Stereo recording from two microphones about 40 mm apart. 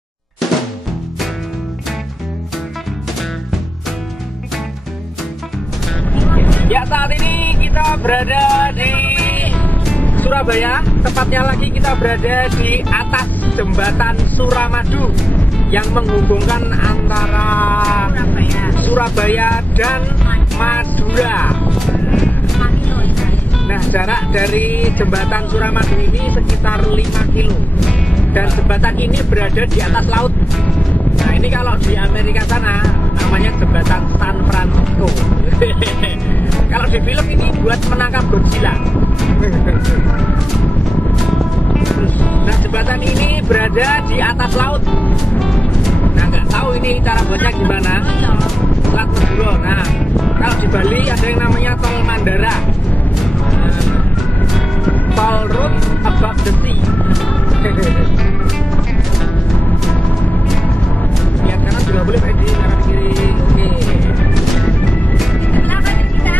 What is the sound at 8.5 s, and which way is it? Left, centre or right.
Music, left.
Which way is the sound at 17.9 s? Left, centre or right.
Left.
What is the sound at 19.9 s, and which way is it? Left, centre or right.
Speech, left.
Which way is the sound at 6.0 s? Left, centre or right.
Left.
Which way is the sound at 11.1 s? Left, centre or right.
Left.